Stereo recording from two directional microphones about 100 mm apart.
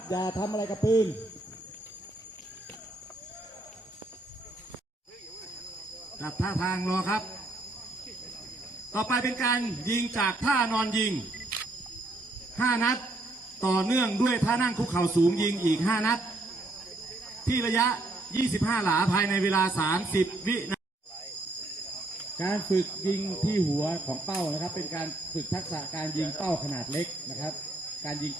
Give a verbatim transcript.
อย่าทำอะไรกับปืนจับท่าทางรอครับต่อไปเป็นการยิงจากท่านอนยิงห้านัดต่อเนื่องด้วยท่านั่งคุกเข่าสูงยิงอีกห้านัดที่ระยะยี่สิบห้าหลาภายในเวลาสามสิบวินาทีการฝึกยิงที่หัวของเป้านะครับเป็นการฝึกทักษะการยิงเป้าขนาดเล็กนะครับการยิง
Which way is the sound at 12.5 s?
30° left (ahead or behind).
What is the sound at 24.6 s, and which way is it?
A man's voice, 30° left (ahead or behind).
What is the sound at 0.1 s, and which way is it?
Speech, 40° left (ahead or behind).